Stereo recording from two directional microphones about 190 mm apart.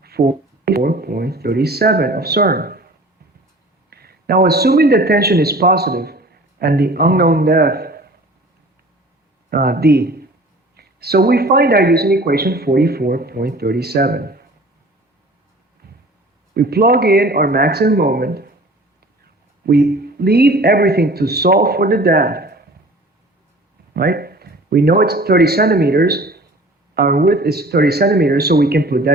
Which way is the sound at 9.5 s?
55° right (ahead or behind).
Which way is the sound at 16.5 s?
55° right (ahead or behind).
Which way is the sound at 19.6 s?
55° right (ahead or behind).